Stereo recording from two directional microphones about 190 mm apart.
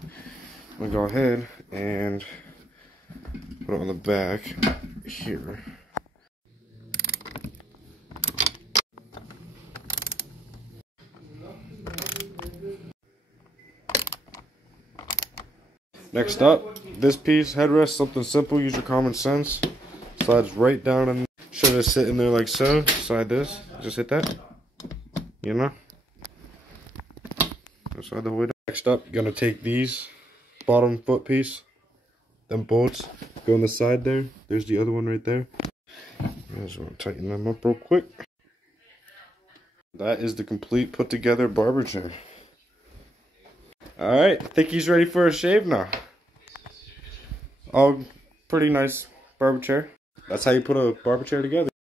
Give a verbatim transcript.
I'm going to go ahead and put it on the back here. Next up, this piece, headrest, something simple, use your common sense. Slides right down and should just sit in there like so. Slide this, just hit that, you know. Slide the whole way down. Next up, you're gonna take these bottom foot piece, them bolts, go on the side there. There's the other one right there. I just want to tighten them up real quick. That is the complete put together barber chair. Alright, I think he's ready for a shave now. Oh, pretty nice barber chair. That's how you put a barber chair together.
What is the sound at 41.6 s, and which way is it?
Speech, 15° left (ahead or behind).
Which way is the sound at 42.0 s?
35° left (ahead or behind).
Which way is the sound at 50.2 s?
5° left (ahead or behind).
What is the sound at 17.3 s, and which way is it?
Speech, centre (ahead or behind).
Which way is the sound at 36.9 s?
5° right (ahead or behind).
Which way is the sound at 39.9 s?
5° right (ahead or behind).